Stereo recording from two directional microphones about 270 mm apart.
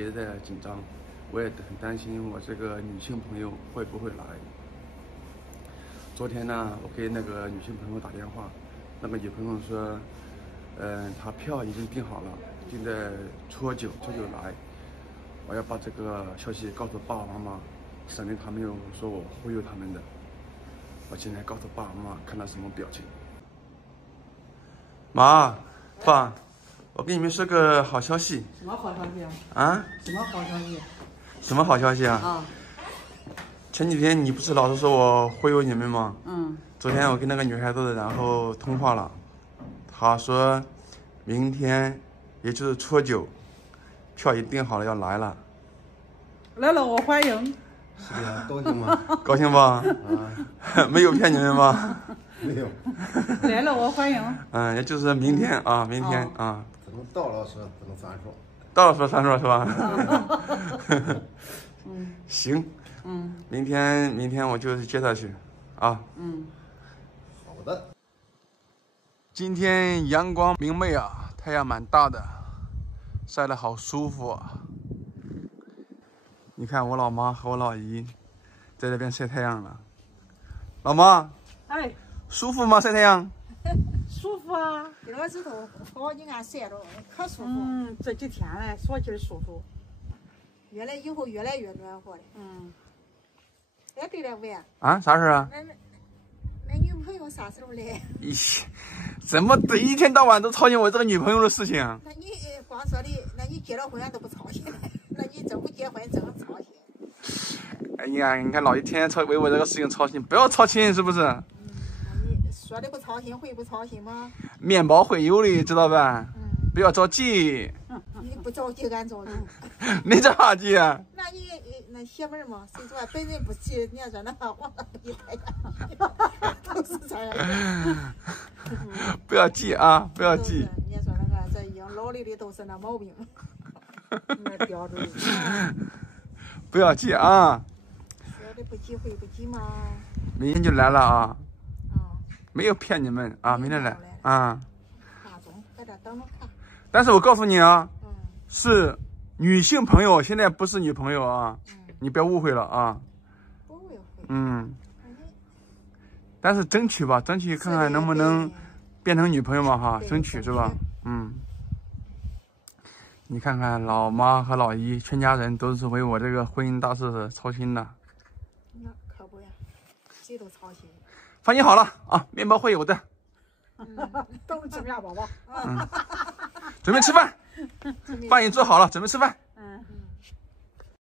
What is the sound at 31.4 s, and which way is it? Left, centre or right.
A man's voice, centre.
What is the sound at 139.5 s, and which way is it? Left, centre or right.
Speech, centre.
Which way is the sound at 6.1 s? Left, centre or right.
Centre.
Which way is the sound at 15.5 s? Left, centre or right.
Centre.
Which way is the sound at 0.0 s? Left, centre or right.
Centre.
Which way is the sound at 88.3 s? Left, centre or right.
Centre.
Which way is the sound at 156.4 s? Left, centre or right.
Centre.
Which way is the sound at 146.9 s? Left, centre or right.
Centre.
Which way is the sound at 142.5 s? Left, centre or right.
Centre.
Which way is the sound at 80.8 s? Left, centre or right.
Centre.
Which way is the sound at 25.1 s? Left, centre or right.
Centre.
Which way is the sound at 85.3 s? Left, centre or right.
Centre.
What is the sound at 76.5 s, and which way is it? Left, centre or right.
Speech, centre.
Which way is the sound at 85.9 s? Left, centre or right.
Left.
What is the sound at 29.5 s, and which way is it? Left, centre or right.
Speech, centre.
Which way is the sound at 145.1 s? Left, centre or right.
Centre.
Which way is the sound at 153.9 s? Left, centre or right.
Centre.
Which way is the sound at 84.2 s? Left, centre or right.
Centre.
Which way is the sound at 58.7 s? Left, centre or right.
Centre.